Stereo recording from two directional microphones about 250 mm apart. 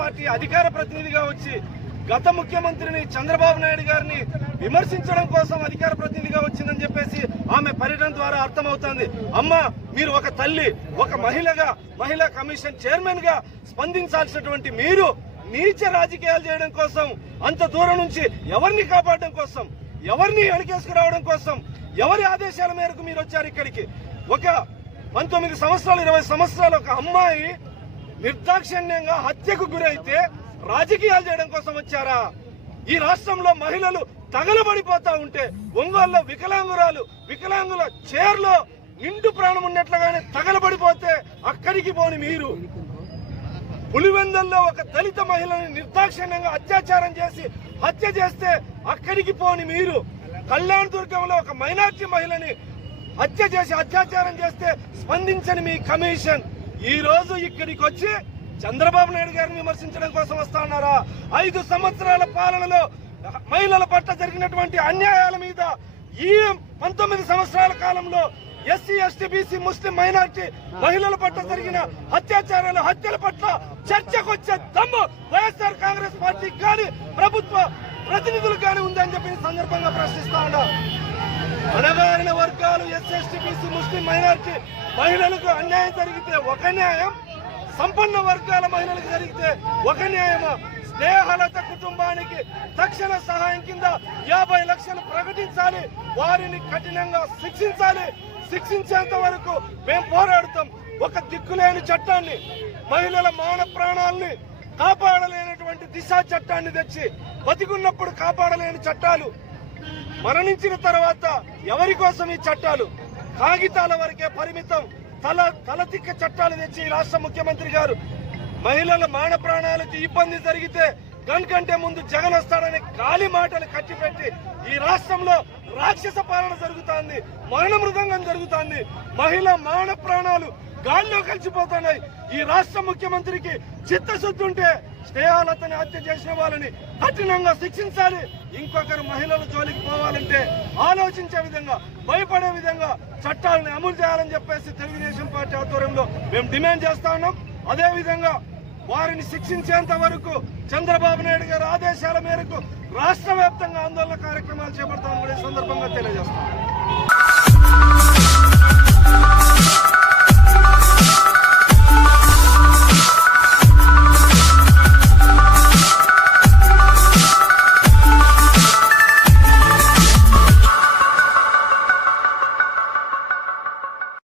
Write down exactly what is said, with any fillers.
Party అధికార ప్రతినిధిగా వచ్చి గత ముఖ్యమంత్రిని చంద్రబాబు నాయుడు గారిని విమర్శించడం కోసం అధికార ప్రతినిధిగా వచ్చిందని చెప్పేసి ఆమె పర్యటన ద్వారా అర్థమవుతోంది. అమ్మ, మీరు ఒక తల్లి, ఒక మహిళగా, మహిళా కమిషన్ చైర్మన్ గా స్పందించాల్సినటువంటి మీరు నీచ రాజకీయాలు చేయడం కోసం, అంత దూరం నుంచి ఎవరిని కాపాడడం కోసం, ఎవరిని అణికేసుకురావడం కోసం, ఎవరి ఆదేశాల మేరకు మీరు వచ్చారు ఇక్కడికి? ఒక పంతొమ్మిది సంవత్సరాలు ఇరవై సంవత్సరాలు ఒక అమ్మాయి నిర్దాక్షిణ్యంగా హత్యకు గురైతే రాజకీయాలు చేయడం కోసం వచ్చారా? ఈ రాష్ట్రంలో మహిళలు తగలబడిపోతా ఉంటే, ఒంగోలులో వికలాంగురాలు వికలాంగుల చైర్లో నిండు ప్రాణం ఉన్నట్లుగానే తగలబడిపోతే అక్కడికి పోని మీరు, పులివెందుల్లో ఒక దళిత మహిళని నిర్దాక్షిణ్యంగా అత్యాచారం చేసి హత్య చేస్తే అక్కడికి పోని మీరు, కళ్యాణ్ దుర్గంలో ఒక మైనార్టీ మహిళని హత్య చేసి అత్యాచారం చేస్తే స్పందించని మీ కమిషన్ ఈ రోజు ఇక్కడికి వచ్చి చంద్రబాబు నాయుడు గారిని విమర్శించడం కోసం వస్తా ఉన్నారా? ఐదు సంవత్సరాల పాలనలో మహిళల పట్ల జరిగినటువంటి అన్యాయాల మీద, ఈ పంతొమ్మిది సంవత్సరాల కాలంలో ఎస్సీ ఎస్టీ బీసీ ముస్లిం మైనార్టీ మహిళల పట్ల జరిగిన అత్యాచారాలు హత్యల పట్ల చర్చకొచ్చే దమ్ము వైఎస్ఆర్ కాంగ్రెస్ పార్టీకి కానీ ప్రభుత్వ ప్రతినిధులకు కానీ ఉందని చెప్పి సందర్భంగా ప్రశ్నిస్తా ఉన్నా. అణగారిన వర్గాలు ఎస్సీ ఎస్టీ బీసీ ముస్లిం మైనార్టీ మహిళలకు అన్యాయం జరిగితే ఒక న్యాయం, సంపన్న వర్గాల మహిళలకు జరిగితే ఒక న్యాయమా? స్నేహలత కుటుంబానికి తక్షణ సహాయం కింద యాభై లక్షలు ప్రకటించాలి, వారిని కఠినంగా శిక్షించాలి. శిక్షించేంత వరకు మేము పోరాడుతాం. ఒక దిక్కులేని చట్టాన్ని, మహిళల మాన ప్రాణాలని కాపాడలేనటువంటి దిశా చట్టాన్ని తెచ్చి, బతికున్నప్పుడు కాపాడలేని చట్టాలు, మరణించిన తర్వాత ఎవరి కోసం ఈ చట్టాలు? కాగితాల వరకే పరిమితం. తల తలతిక్క చట్టాలు తెచ్చి రాష్ట్ర ముఖ్యమంత్రి గారు మహిళల మాన ప్రాణాలకు ఇబ్బంది జరిగితే గన్ కంటే ముందు జగన్ వస్తాడని గాలి మాటలు కట్టిపెట్టి ఈ రాష్ట్రంలో రాక్షస పాలన జరుగుతోంది, మరణ మృదంగం జరుగుతోంది. మహిళ మాన ప్రాణాలు గాల్లో కలిసిపోతున్నాయి. ఈ రాష్ట్ర ముఖ్యమంత్రికి చిత్తశుద్ధి ఉంటే స్నేహాలతని హత్య చేసిన వాళ్ళని కఠినంగా శిక్షించాలి. ఇంకొకరు మహిళల జోలికి పోవాలంటే ఆలోచించే విధంగా, భయపడే విధంగా చట్టాలను అమలు చేయాలని చెప్పేసి తెలుగుదేశం పార్టీ ఆధ్వర్యంలో మేము డిమాండ్ చేస్తా ఉన్నాం. అదేవిధంగా వారిని శిక్షించేంత వరకు చంద్రబాబు నాయుడు గారి ఆదేశాల మేరకు రాష్ట్ర వ్యాప్తంగా ఆందోళన కార్యక్రమాలు చేపడతామని కూడా ఈ సందర్భంగా తెలియజేస్తాం.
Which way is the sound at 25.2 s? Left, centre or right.
Right.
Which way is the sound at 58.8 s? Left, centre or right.
Right.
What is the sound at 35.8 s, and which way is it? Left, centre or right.
A man's voice, right.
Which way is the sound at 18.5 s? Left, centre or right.
Centre.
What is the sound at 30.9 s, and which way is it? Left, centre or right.
A man's voice, right.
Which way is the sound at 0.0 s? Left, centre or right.
Right.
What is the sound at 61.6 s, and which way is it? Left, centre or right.
A man's voice, right.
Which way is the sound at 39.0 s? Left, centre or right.
Centre.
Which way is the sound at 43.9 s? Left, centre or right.
Centre.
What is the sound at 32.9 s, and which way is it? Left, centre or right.
A man's voice, right.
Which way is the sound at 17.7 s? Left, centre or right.
Right.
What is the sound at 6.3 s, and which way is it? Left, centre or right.
Speech, right.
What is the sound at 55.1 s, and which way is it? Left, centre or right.
A man's voice, right.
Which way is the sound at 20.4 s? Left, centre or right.
Right.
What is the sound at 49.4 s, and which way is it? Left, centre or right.
A man's voice, right.